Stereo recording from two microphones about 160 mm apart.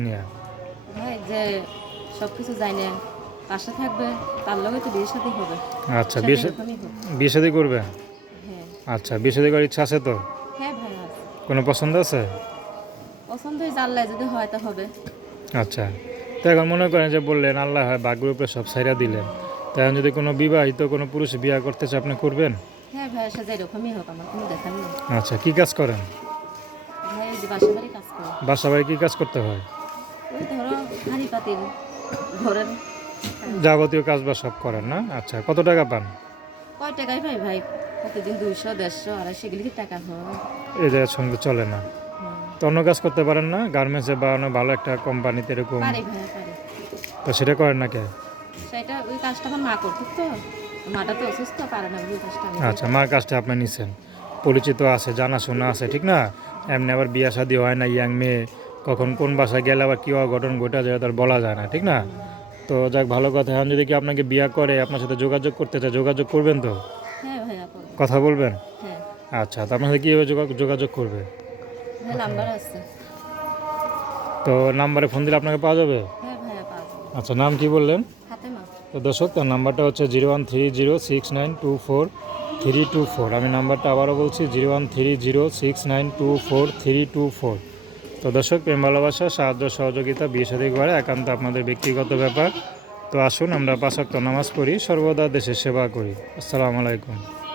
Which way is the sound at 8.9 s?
25° right (ahead or behind).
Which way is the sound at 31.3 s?
20° right (ahead or behind).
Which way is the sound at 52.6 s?
20° right (ahead or behind).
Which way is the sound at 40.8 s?
20° right (ahead or behind).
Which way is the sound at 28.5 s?
20° right (ahead or behind).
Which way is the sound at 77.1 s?
30° right (ahead or behind).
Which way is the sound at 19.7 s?
25° right (ahead or behind).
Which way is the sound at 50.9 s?
20° right (ahead or behind).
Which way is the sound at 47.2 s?
25° right (ahead or behind).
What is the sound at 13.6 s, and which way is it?
A man's voice, 25° right (ahead or behind).